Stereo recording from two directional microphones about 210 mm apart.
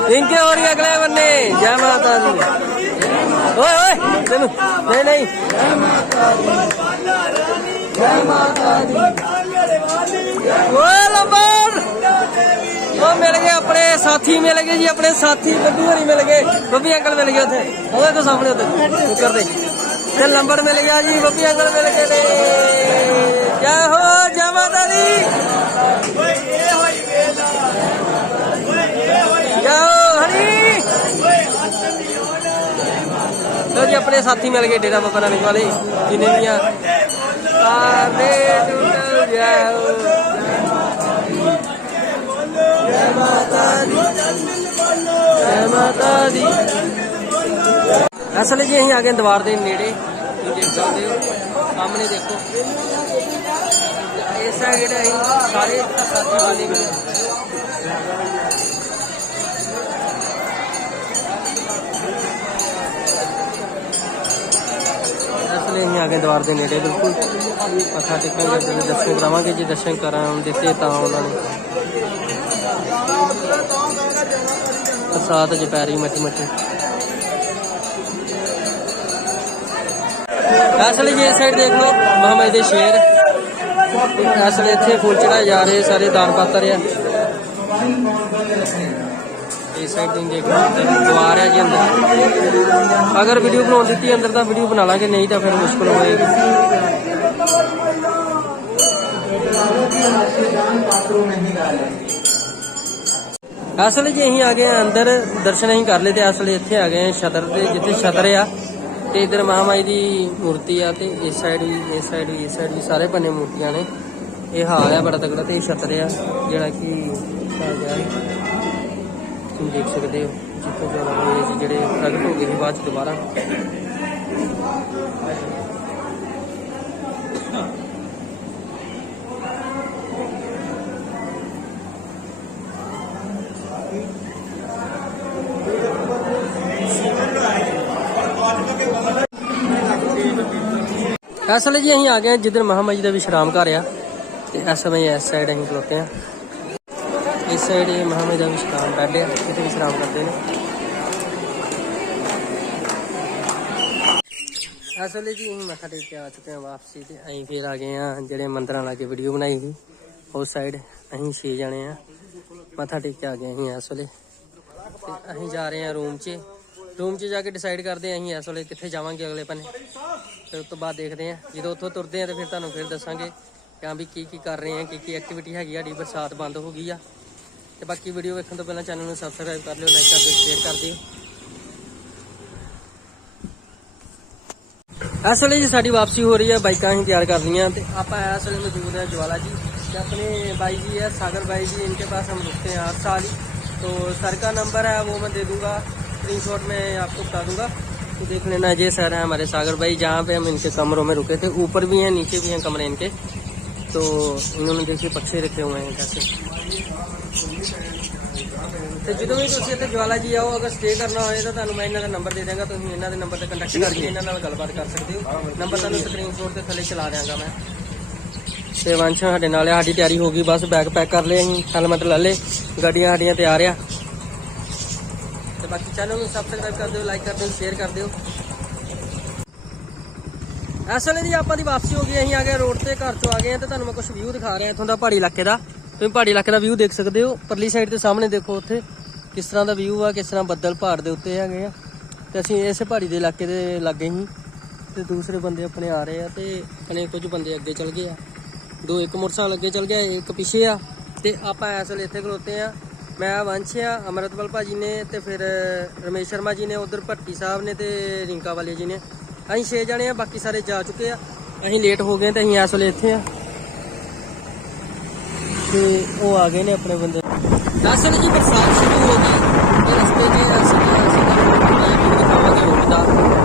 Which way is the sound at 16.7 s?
10° left (ahead or behind).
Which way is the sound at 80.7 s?
5° left (ahead or behind).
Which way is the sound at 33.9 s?
Centre (ahead or behind).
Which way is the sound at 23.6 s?
10° left (ahead or behind).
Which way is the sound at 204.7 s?
20° left (ahead or behind).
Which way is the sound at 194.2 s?
10° left (ahead or behind).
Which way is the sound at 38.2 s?
5° left (ahead or behind).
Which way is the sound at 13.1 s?
Centre (ahead or behind).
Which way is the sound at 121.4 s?
10° left (ahead or behind).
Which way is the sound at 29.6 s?
10° left (ahead or behind).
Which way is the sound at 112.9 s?
15° left (ahead or behind).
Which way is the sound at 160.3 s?
10° left (ahead or behind).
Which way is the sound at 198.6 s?
10° left (ahead or behind).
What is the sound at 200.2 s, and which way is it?
Speech, 10° left (ahead or behind).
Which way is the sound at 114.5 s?
15° left (ahead or behind).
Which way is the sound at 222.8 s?
15° left (ahead or behind).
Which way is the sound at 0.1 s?
10° left (ahead or behind).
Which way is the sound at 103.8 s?
10° left (ahead or behind).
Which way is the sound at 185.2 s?
10° left (ahead or behind).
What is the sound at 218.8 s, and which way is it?
Speech, 10° left (ahead or behind).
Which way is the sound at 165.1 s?
Centre (ahead or behind).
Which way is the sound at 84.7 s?
Centre (ahead or behind).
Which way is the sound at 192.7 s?
Centre (ahead or behind).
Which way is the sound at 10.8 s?
5° left (ahead or behind).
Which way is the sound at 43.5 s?
15° right (ahead or behind).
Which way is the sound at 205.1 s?
10° left (ahead or behind).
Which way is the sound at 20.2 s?
10° left (ahead or behind).